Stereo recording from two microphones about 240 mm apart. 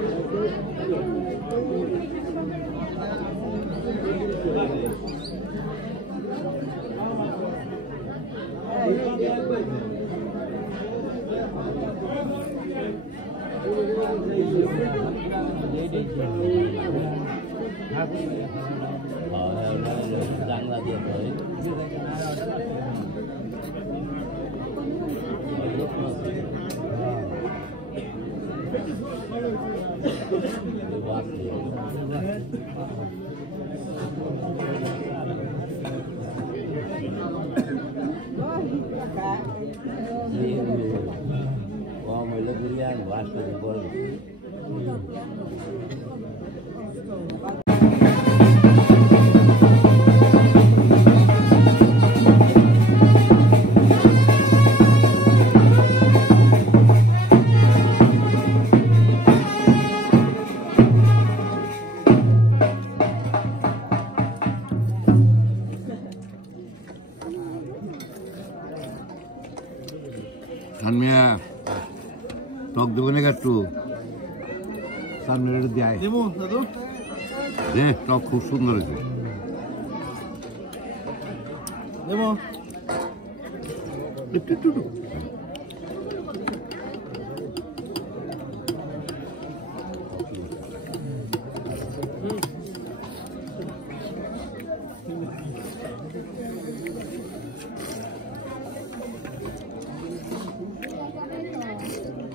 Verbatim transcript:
Răng là điện tới Wah, malah pilihan pasti dibor. মিয়া টক দেবো না একটু সামনে দেয় দে টক খুব সুন্দর হয়েছে একটু একটু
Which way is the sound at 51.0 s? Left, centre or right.
Left.